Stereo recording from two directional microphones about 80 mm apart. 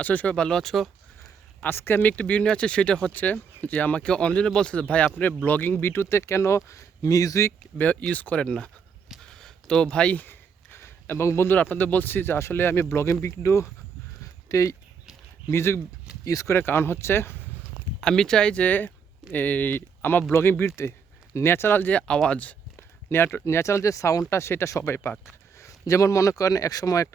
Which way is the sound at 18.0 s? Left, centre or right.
Centre.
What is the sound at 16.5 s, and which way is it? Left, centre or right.
Speech, left.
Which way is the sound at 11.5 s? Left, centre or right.
Left.